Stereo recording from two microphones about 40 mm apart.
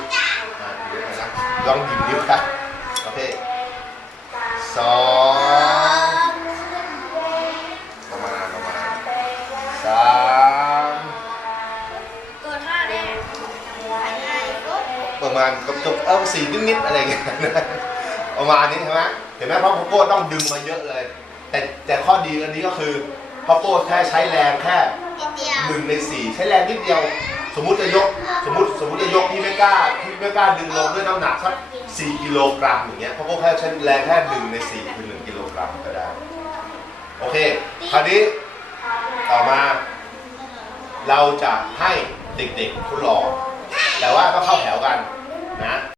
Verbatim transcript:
ลองหยิบนิ้วค่ะโอเคสองประมาณประมาณสามตัวท่าเนี่ยประมาณกับจบเออสี่นิดๆอะไรเงี้ยประมาณนี้ใช่ไหมเห็นไหมเพราะพ่อโก้ต้องดึงมาเยอะเลยแต่แต่ข้อดีอันนี้ก็คือพ่อโก้แค่ใช้แรงแค่หนึ่งในสี่ใช้แรงนิดเดียวสมมุติจะยกสมมติสมมติจะยกพี่ไม่กล้าพี่ไม่กล้าดึงลงด้วยน้ำหนักสักสี่กิโลกรัมอย่างเงี้ยพ่อโก้แค่ใช้แรงแค่หนึ่งในสี่คือหนึ่งกิโลกรัมก็ได้โอเคคราวนี้ต่อมาเราจะให้เด็กๆทดลองแต่ว่าก็เข้าแถวกันนะ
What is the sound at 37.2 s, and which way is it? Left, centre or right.
A woman's voice, centre.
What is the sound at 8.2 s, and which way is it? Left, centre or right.
Music, centre.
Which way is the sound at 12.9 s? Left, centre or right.
Centre.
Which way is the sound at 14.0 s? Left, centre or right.
Centre.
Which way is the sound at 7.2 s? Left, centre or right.
Left.